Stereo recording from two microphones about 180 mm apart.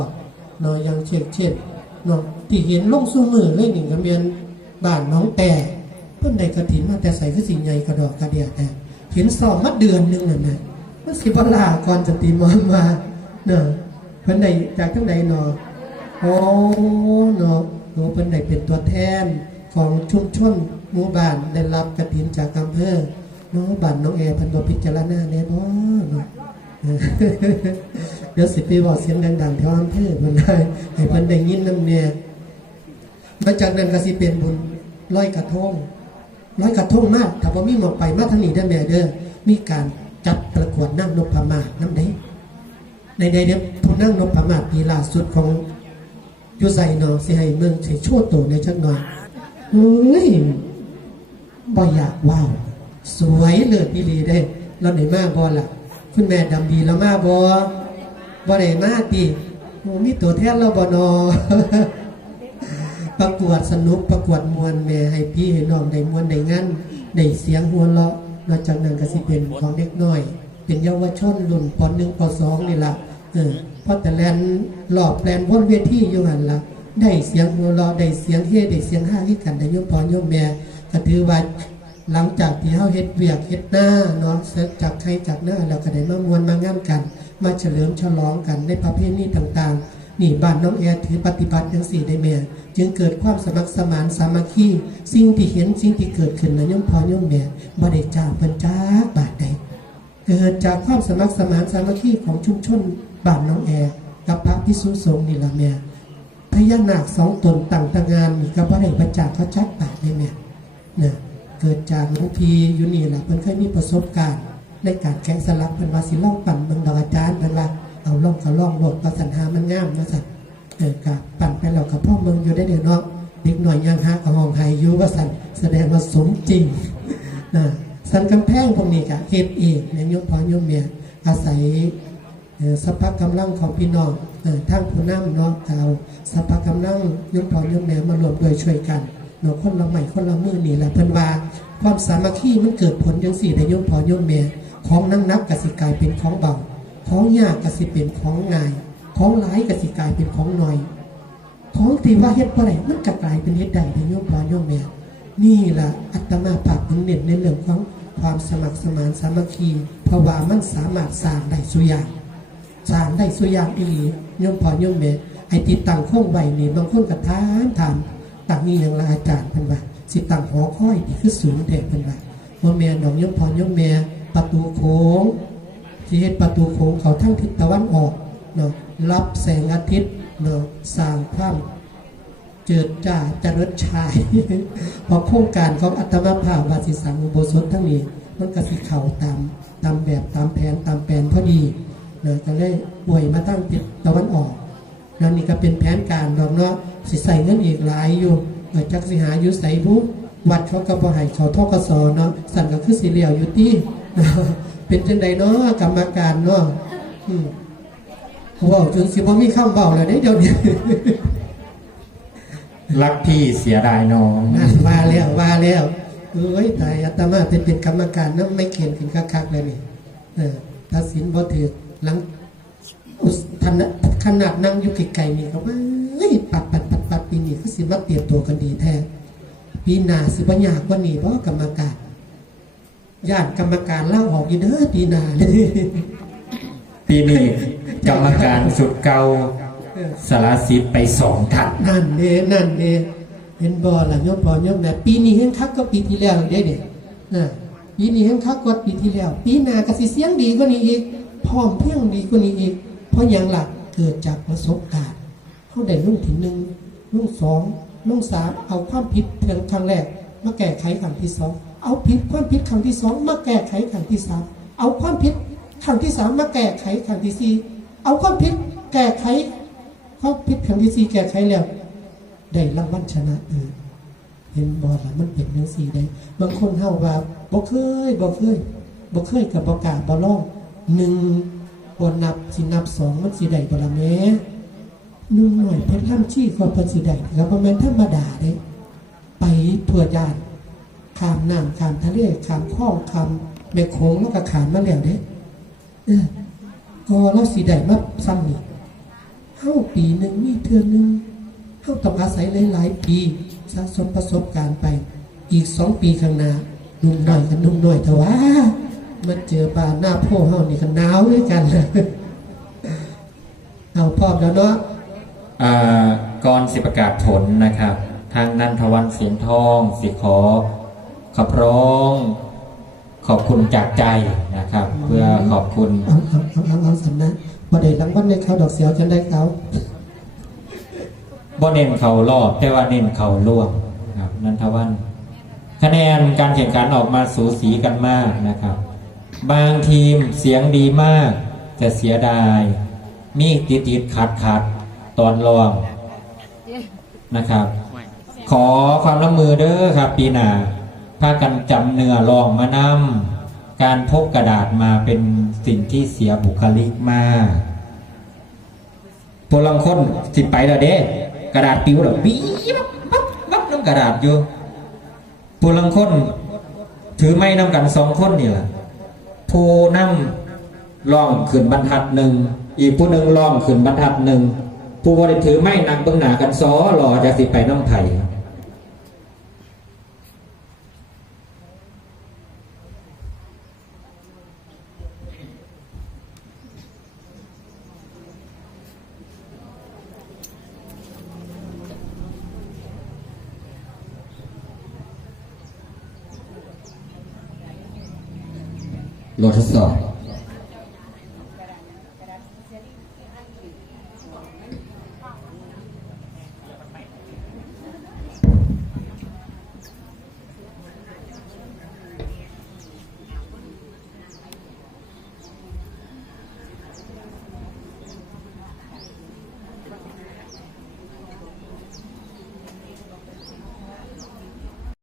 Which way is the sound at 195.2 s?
60° left (ahead or behind).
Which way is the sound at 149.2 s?
60° left (ahead or behind).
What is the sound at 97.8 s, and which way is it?
Speech, 60° left (ahead or behind).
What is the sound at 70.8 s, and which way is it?
Speech, 60° left (ahead or behind).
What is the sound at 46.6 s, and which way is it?
Speech, 60° left (ahead or behind).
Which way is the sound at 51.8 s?
65° left (ahead or behind).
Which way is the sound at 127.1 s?
60° left (ahead or behind).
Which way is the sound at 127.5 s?
60° left (ahead or behind).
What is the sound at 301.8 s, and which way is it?
Speech, 70° left (ahead or behind).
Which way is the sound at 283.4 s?
40° left (ahead or behind).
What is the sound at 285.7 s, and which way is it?
A man's voice, 40° left (ahead or behind).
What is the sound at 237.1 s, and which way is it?
A man's voice, 60° left (ahead or behind).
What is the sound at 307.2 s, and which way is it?
Speech, 70° left (ahead or behind).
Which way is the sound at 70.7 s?
60° left (ahead or behind).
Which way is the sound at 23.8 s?
60° left (ahead or behind).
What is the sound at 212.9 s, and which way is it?
Speech, 60° left (ahead or behind).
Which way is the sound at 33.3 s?
60° left (ahead or behind).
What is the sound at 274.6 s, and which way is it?
Speech, 40° left (ahead or behind).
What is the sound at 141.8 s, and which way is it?
Speech, 60° left (ahead or behind).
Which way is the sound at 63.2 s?
60° left (ahead or behind).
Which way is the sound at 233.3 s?
60° left (ahead or behind).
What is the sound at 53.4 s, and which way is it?
A man's voice, 60° left (ahead or behind).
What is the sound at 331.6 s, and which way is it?
Speech, 35° left (ahead or behind).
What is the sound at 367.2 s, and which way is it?
A man's voice, 65° left (ahead or behind).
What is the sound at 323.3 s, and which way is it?
A man's voice, 35° left (ahead or behind).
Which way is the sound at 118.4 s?
60° left (ahead or behind).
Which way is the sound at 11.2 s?
65° left (ahead or behind).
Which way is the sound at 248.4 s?
30° left (ahead or behind).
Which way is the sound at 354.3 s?
35° left (ahead or behind).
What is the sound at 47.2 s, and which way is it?
A man's voice, 60° left (ahead or behind).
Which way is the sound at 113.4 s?
60° left (ahead or behind).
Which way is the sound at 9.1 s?
60° left (ahead or behind).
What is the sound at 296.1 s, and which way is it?
Speech, 70° left (ahead or behind).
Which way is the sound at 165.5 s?
60° left (ahead or behind).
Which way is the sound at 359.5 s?
65° left (ahead or behind).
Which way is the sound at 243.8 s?
45° left (ahead or behind).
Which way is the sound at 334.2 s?
35° left (ahead or behind).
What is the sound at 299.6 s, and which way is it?
Speech, 70° left (ahead or behind).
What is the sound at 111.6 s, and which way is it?
Speech, 60° left (ahead or behind).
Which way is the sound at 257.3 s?
40° left (ahead or behind).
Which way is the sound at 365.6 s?
65° left (ahead or behind).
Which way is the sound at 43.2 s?
60° left (ahead or behind).